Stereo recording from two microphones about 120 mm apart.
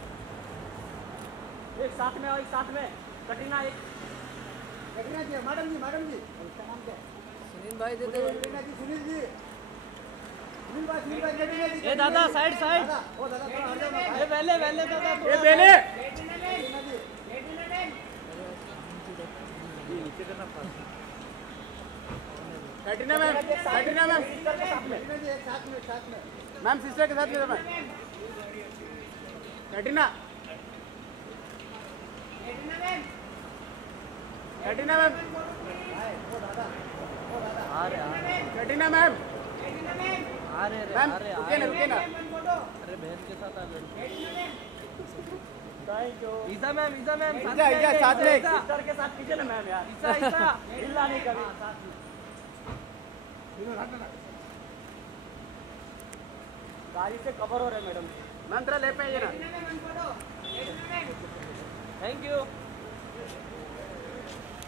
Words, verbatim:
एक साथ में आओ, एक साथ में। कटरीना एक कटरीना जी, मैडम जी, मैडम जी, उसका नाम क्या है? सुनील भाई दे दे। कटरीना जी, सुनील जी, सुनील भाई, सुनील भाई, कटरीना जी। ए दादा साइड साइड। ओ दादा थोड़ा हट जाओ। ए बेले बेले दादा, ए बेले। कटरीना जी, कटरीना जी, ये नीचे करना fast. Katrina ma'am, Katrina ma'am, sister के साथ में। कटरीना जी एक साथ में, साथ में। मैम सिस्टर के साथ में मैम। कटरीना कटरीना मैम, आ रहे कटरीना मैम, आ रहे मैम, रुके ना रुके ना। अरे बहन के साथ आ गए। Thank you. Isa ma'am, Isa ma'am, ईसा ईसा साथ में, सिस्टर के साथ कीजिए ना मैम यार। ईसा ईसा हिलना नहीं कभी। साथ में गाड़ी से कवर हो रहे मैडम। मैम थोड़ा ले पाइए ना। Thank you.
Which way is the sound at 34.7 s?
35° right (ahead or behind).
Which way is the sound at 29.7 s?
35° right (ahead or behind).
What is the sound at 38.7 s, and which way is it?
Speech, 35° right (ahead or behind).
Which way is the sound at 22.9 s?
35° right (ahead or behind).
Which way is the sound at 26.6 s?
40° right (ahead or behind).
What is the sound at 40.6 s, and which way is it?
Speech, 35° right (ahead or behind).